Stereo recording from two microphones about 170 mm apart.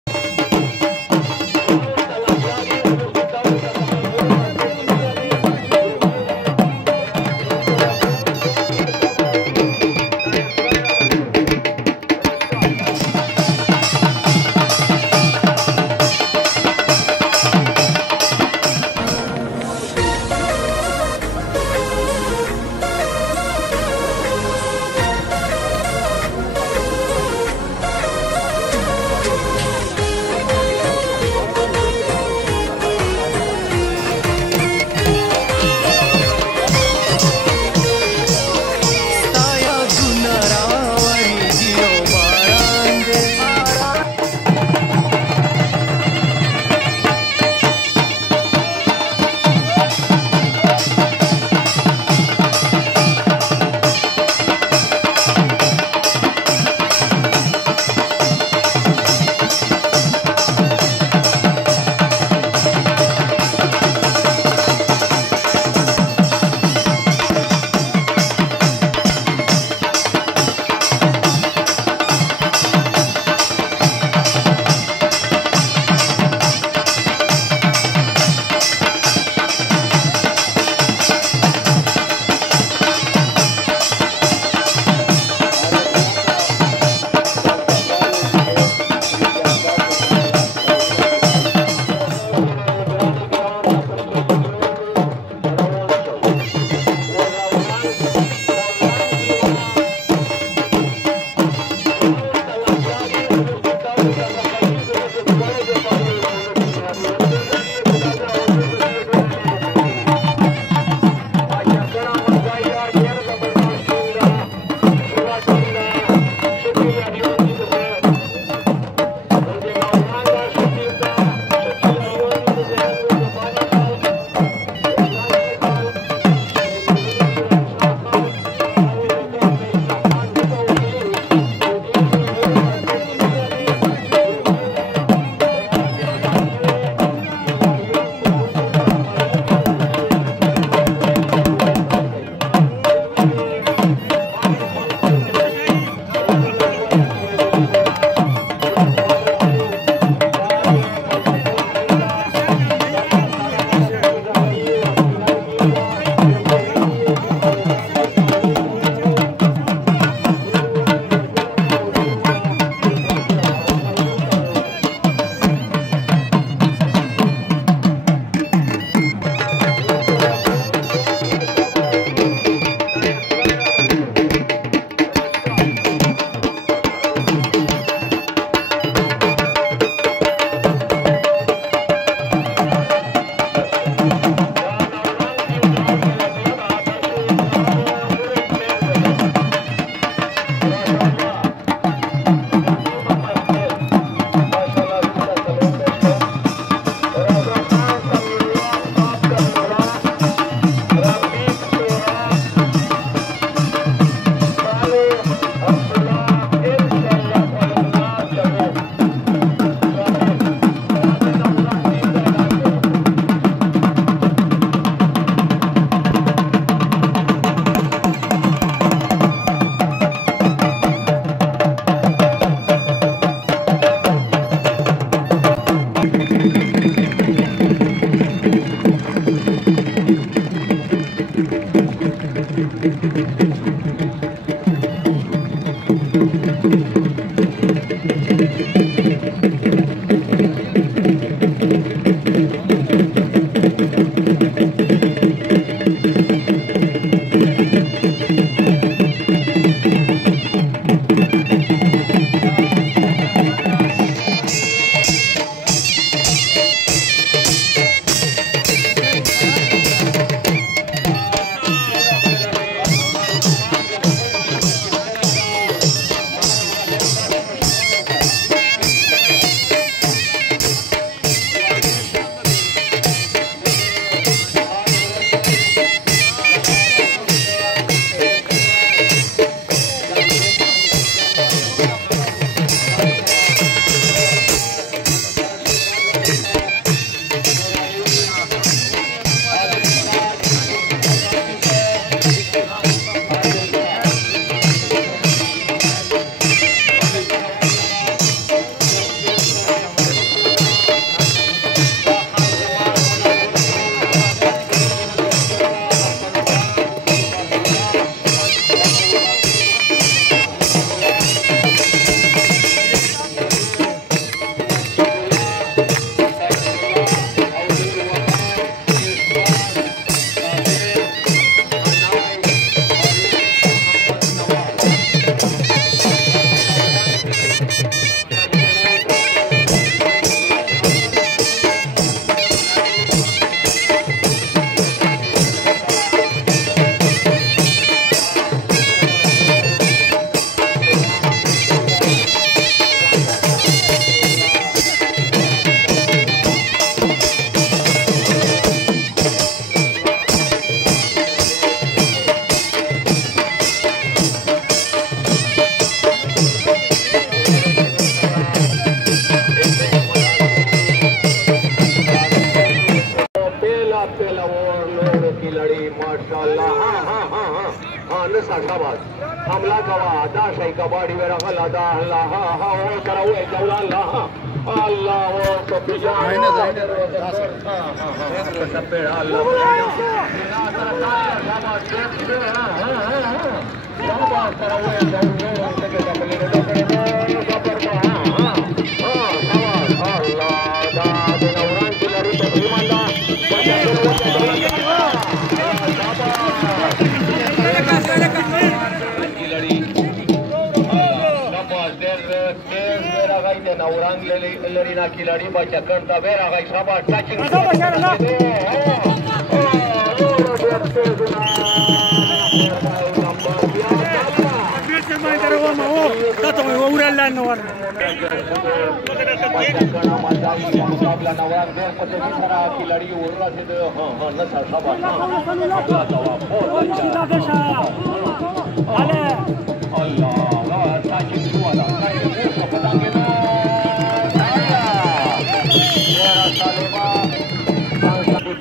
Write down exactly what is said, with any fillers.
हमला कवा दा शै कबाड़ी में रखल अदा अल्लाह हा और कराओ जौला अल्लाह अल्लाह वो तो पिया मैंने जाने हां हां हां सब पे अल्लाह शाबाश कराओ जौला के कपले में खबर का हां हां शाबाश अल्लाह दा नौरान की लड़ी तकरीम अल्लाह नौरांग लड़ीना खिलाड़ी बचा करता बेरा गाई शाबाश टचिंग खिलाड़ी उड़ला से हां हां नसा शाबाश अल्लाह टचिंग वाला पतंगे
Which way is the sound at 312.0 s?
65° left (ahead or behind).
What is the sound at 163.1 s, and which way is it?
Music, 35° left (ahead or behind).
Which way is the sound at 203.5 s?
Centre (ahead or behind).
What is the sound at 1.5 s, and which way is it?
Music, 30° right (ahead or behind).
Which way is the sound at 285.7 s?
70° left (ahead or behind).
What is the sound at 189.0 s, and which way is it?
Music, 5° right (ahead or behind).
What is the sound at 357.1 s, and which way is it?
Music, 65° left (ahead or behind).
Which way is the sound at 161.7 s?
10° left (ahead or behind).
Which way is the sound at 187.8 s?
30° right (ahead or behind).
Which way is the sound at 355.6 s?
45° left (ahead or behind).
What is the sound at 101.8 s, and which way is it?
Music, 30° right (ahead or behind).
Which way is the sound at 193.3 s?
10° right (ahead or behind).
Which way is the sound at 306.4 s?
60° left (ahead or behind).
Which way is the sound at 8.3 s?
40° left (ahead or behind).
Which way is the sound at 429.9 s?
45° right (ahead or behind).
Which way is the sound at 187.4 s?
15° right (ahead or behind).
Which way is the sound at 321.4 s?
75° left (ahead or behind).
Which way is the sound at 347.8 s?
45° left (ahead or behind).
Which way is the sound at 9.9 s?
80° left.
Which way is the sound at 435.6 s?
75° left (ahead or behind).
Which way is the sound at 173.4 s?
90° left.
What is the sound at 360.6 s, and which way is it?
Bagpipes, 65° left (ahead or behind).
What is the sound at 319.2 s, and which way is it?
Music, 75° left (ahead or behind).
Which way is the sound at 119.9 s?
10° right (ahead or behind).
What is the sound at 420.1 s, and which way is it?
Speech, 30° right (ahead or behind).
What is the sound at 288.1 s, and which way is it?
Music, 85° left.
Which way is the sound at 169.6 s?
35° left (ahead or behind).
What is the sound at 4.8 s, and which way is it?
Music, 25° right (ahead or behind).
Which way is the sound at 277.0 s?
70° left (ahead or behind).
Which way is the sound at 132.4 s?
10° left (ahead or behind).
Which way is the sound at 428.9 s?
5° right (ahead or behind).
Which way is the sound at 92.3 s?
30° right (ahead or behind).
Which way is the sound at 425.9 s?
35° right (ahead or behind).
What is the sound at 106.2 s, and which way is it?
Music, 30° right (ahead or behind).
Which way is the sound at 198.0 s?
Centre (ahead or behind).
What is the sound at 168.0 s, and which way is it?
Music, 55° left (ahead or behind).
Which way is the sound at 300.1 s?
30° left (ahead or behind).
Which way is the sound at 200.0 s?
10° right (ahead or behind).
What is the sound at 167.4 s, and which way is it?
Music, 25° left (ahead or behind).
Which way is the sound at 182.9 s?
20° right (ahead or behind).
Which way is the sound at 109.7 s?
40° right (ahead or behind).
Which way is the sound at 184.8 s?
25° right (ahead or behind).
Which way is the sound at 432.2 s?
35° right (ahead or behind).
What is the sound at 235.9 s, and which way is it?
Music, 50° right (ahead or behind).